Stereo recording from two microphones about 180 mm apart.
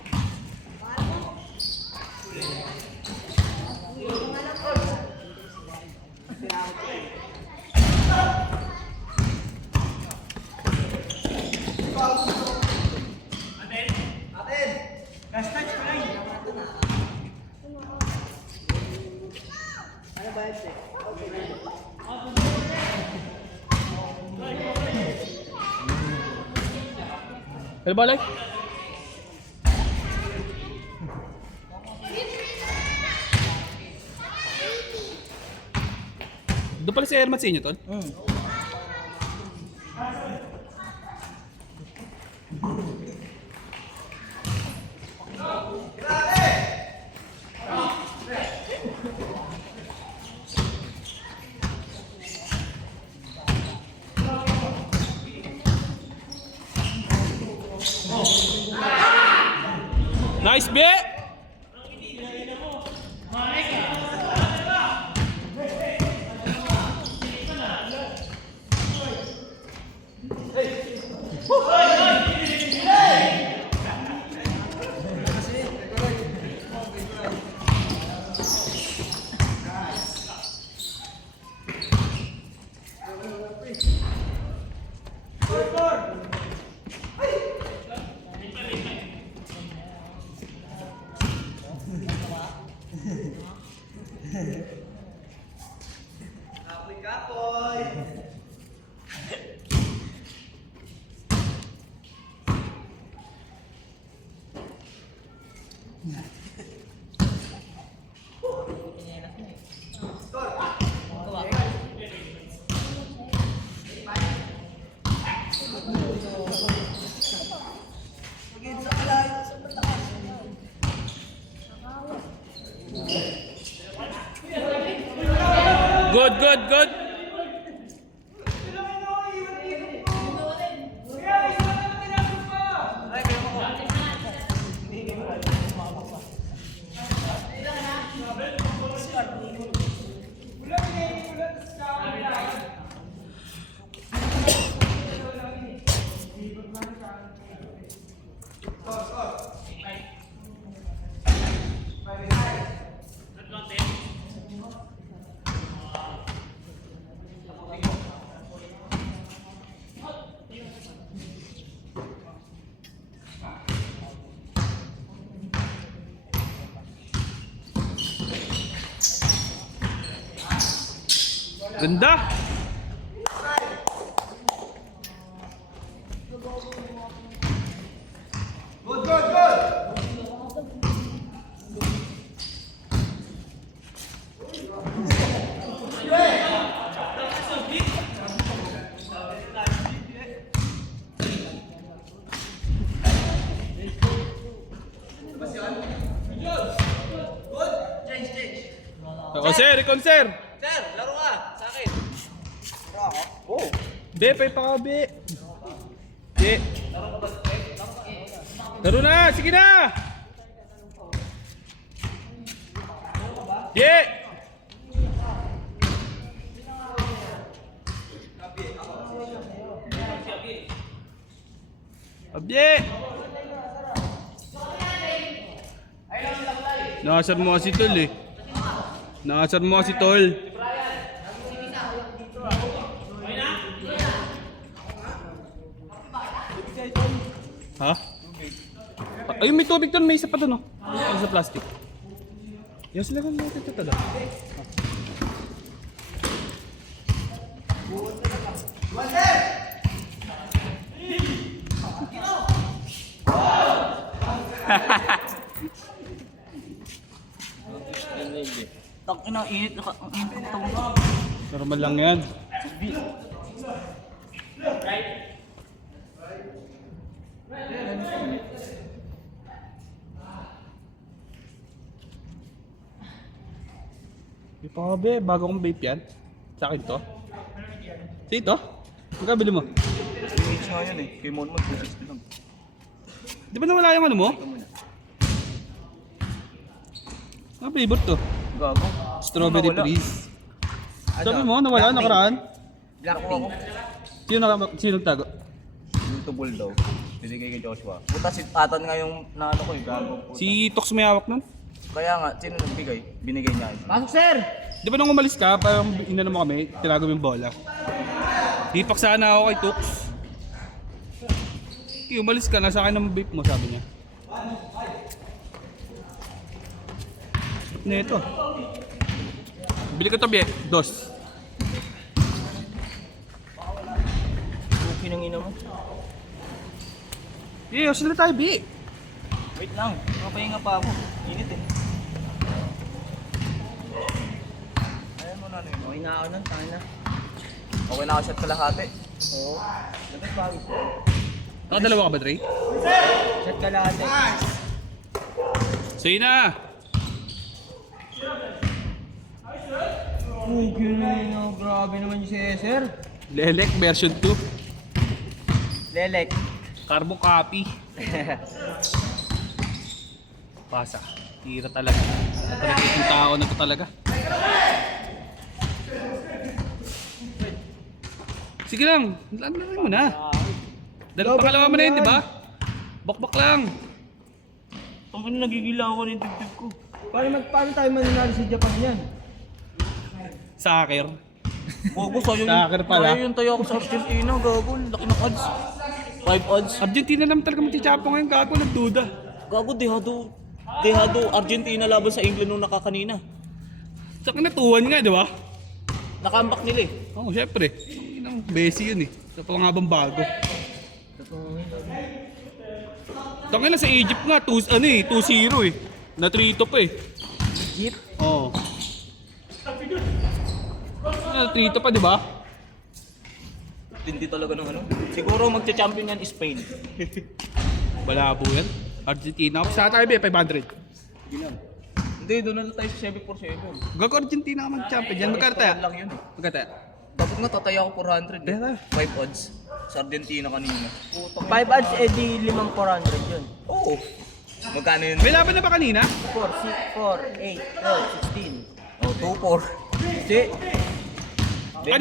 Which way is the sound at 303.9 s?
65° right (ahead or behind).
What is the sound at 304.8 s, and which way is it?
Speech, 35° right (ahead or behind).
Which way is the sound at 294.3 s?
25° right (ahead or behind).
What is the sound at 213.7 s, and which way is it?
A man's voice, 50° left (ahead or behind).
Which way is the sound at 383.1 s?
5° left (ahead or behind).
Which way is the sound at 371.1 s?
60° right (ahead or behind).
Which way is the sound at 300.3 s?
30° right (ahead or behind).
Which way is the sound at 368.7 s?
50° right (ahead or behind).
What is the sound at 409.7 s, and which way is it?
Basketball bounce, 5° left (ahead or behind).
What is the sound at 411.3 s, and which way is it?
Speech, 35° left (ahead or behind).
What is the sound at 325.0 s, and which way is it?
Speech, 5° right (ahead or behind).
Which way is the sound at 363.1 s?
35° left (ahead or behind).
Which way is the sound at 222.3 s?
50° left (ahead or behind).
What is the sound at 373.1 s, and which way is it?
A man's voice, 55° right (ahead or behind).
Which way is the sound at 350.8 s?
65° right (ahead or behind).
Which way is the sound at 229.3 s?
55° left (ahead or behind).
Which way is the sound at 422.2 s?
55° left (ahead or behind).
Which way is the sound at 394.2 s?
45° right (ahead or behind).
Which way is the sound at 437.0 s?
10° right (ahead or behind).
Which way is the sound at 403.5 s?
40° right (ahead or behind).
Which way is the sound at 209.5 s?
50° left (ahead or behind).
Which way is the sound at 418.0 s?
45° left (ahead or behind).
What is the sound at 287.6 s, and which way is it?
Speech, 35° right (ahead or behind).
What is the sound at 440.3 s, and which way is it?
Speech, 60° right (ahead or behind).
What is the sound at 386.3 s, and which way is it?
Speech, 30° left (ahead or behind).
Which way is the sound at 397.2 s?
45° right (ahead or behind).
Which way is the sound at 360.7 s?
45° left (ahead or behind).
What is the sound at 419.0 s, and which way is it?
A man's voice, 45° left (ahead or behind).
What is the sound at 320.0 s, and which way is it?
Speech, 25° right (ahead or behind).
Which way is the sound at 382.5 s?
25° right (ahead or behind).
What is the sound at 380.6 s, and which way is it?
Speech, 45° right (ahead or behind).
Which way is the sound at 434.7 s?
55° left (ahead or behind).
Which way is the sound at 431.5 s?
10° right (ahead or behind).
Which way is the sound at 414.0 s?
40° right (ahead or behind).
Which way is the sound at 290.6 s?
25° right (ahead or behind).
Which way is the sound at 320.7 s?
25° left (ahead or behind).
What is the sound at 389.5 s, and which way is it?
A man's voice, 40° left (ahead or behind).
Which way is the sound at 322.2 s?
5° right (ahead or behind).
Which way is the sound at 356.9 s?
45° left (ahead or behind).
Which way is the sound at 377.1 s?
65° right (ahead or behind).